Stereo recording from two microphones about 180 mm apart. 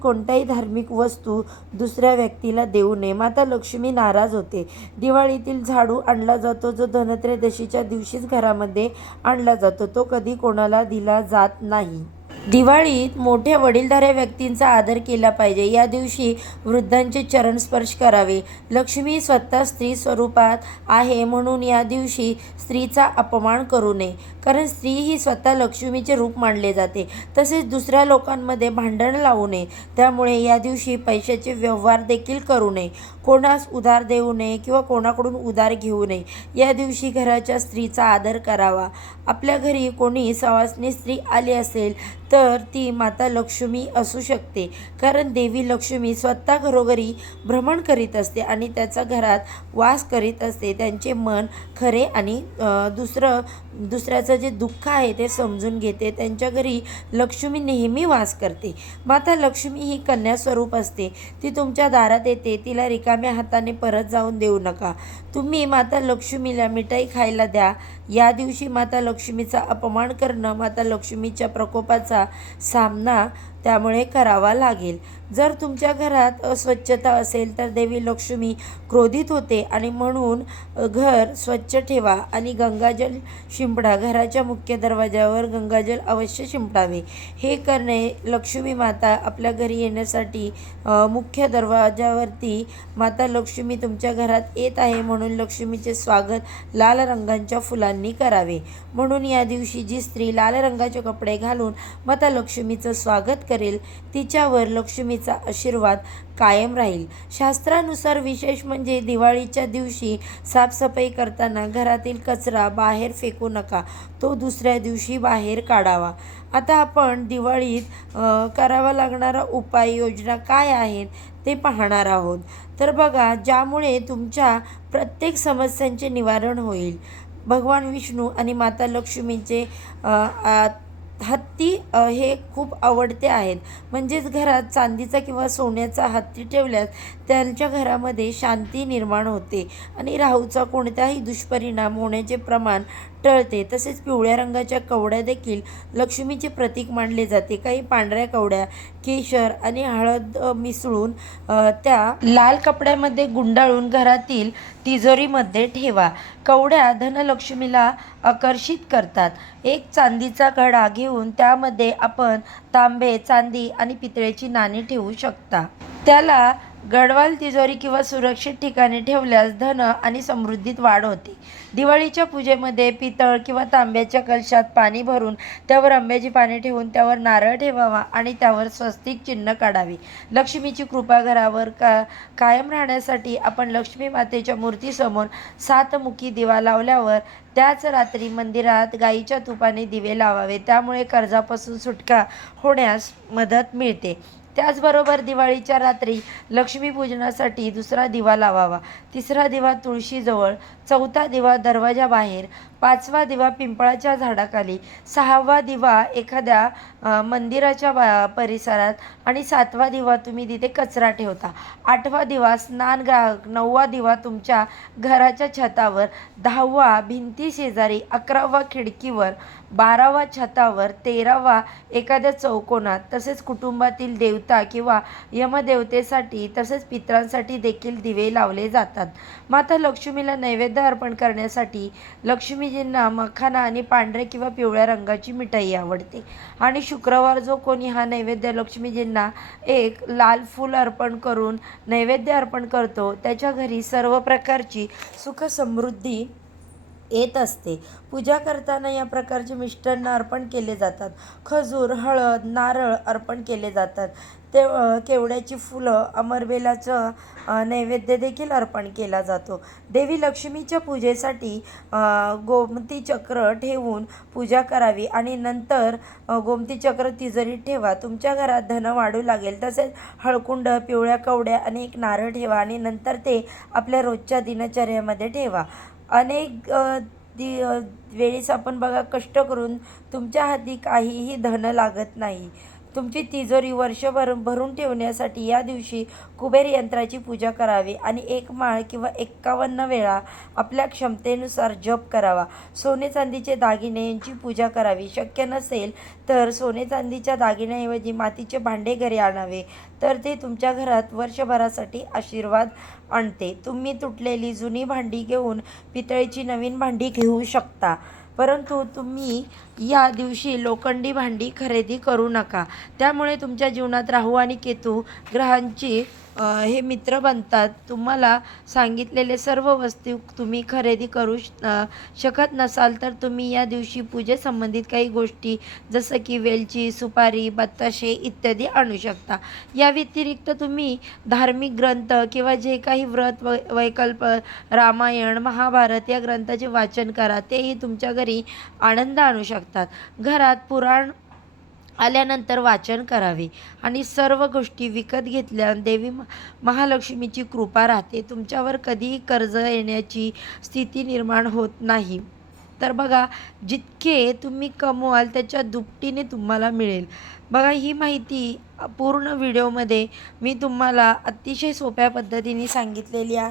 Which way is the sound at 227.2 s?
15° right (ahead or behind).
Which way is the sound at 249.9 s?
25° right (ahead or behind).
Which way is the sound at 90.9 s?
30° right (ahead or behind).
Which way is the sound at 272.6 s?
10° right (ahead or behind).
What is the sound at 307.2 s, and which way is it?
A woman's voice, 20° left (ahead or behind).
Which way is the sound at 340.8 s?
25° right (ahead or behind).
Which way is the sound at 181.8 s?
25° right (ahead or behind).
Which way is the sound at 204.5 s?
20° right (ahead or behind).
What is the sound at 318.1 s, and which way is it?
A woman's voice, 20° right (ahead or behind).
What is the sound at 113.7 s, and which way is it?
A woman's voice, 30° right (ahead or behind).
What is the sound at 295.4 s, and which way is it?
A woman's voice, 5° right (ahead or behind).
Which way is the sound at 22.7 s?
30° right (ahead or behind).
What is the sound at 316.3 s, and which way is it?
A woman's voice, 35° right (ahead or behind).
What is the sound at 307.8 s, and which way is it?
A woman's voice, 10° right (ahead or behind).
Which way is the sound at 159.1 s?
25° right (ahead or behind).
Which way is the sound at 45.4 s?
30° right (ahead or behind).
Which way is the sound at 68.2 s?
30° right (ahead or behind).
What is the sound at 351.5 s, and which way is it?
A woman's voice, 20° right (ahead or behind).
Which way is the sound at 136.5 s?
35° right (ahead or behind).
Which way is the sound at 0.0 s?
25° right (ahead or behind).